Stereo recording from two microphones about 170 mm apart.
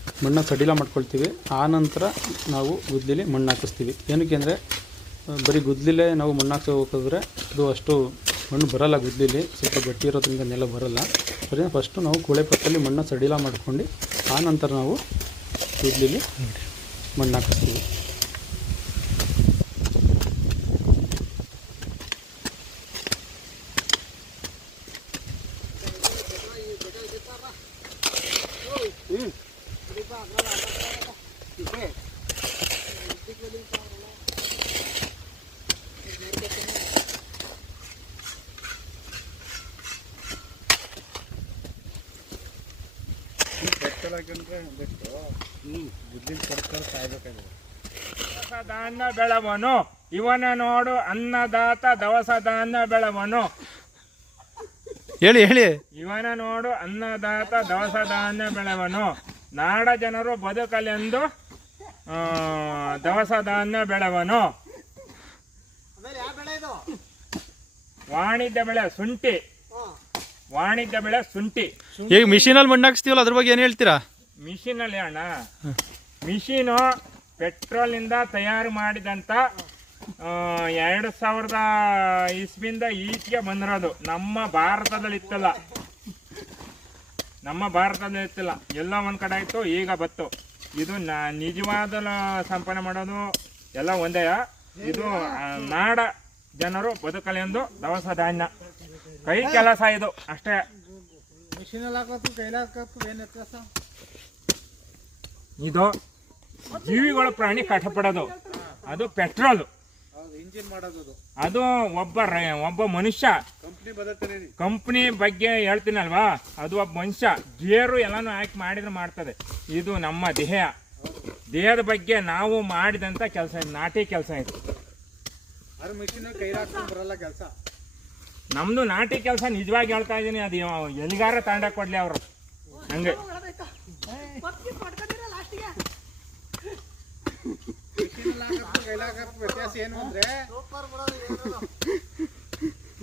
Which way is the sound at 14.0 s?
20° right (ahead or behind).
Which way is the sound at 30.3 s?
Centre (ahead or behind).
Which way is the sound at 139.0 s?
75° right (ahead or behind).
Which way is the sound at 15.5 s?
45° right (ahead or behind).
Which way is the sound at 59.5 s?
10° left (ahead or behind).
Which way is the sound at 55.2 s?
Centre (ahead or behind).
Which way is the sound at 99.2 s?
5° right (ahead or behind).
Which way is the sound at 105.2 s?
20° right (ahead or behind).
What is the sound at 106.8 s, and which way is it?
Speech, 15° right (ahead or behind).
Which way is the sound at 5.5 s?
Centre (ahead or behind).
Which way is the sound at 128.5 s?
10° right (ahead or behind).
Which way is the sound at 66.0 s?
10° right (ahead or behind).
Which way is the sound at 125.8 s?
70° right (ahead or behind).